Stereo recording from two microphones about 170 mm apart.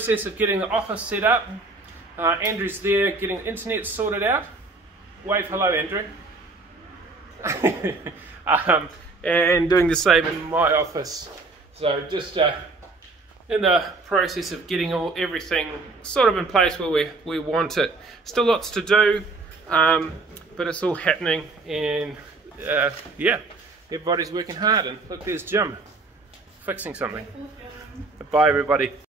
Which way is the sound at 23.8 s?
20° right (ahead or behind).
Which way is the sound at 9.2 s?
10° left (ahead or behind).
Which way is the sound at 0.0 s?
10° right (ahead or behind).